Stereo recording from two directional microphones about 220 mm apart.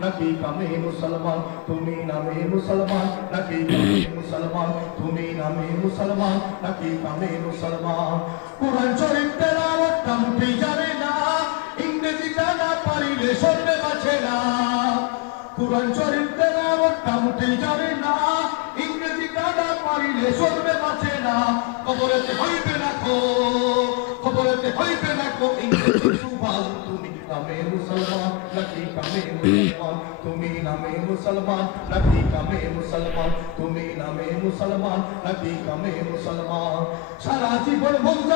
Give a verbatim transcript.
নাকি কামে মুসলমান তুমি নামে মুসলমান নাকি কামে মুসলমান তুমি নামে মুসলমান নাকি কামে মুসলমান কুরআন শরীফ তেলাওয়াত কামটি জানে না ইংরেজিটা না পারিলে শুনতে পাচ্ছে না কুরআন শরীফ তেলাওয়াত কামটি জানে না ইংরেজিটা না পারিলে শুনতে পাচ্ছে না কবরেতে হইবে না কো কবরেতে হইবে না কো ইংরেজি সুবহান তুমি নামে মুসলমান নাকি কামে মুসলমান তুমি নামে মুসলমান নাকি কামে মুসলমান তুমি নামে মুসলমান নাকি কামে মুসলমান সারা জীবন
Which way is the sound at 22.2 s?
15° left (ahead or behind).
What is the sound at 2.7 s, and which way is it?
Music, 25° left (ahead or behind).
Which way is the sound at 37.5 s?
15° left (ahead or behind).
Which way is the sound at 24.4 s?
15° left (ahead or behind).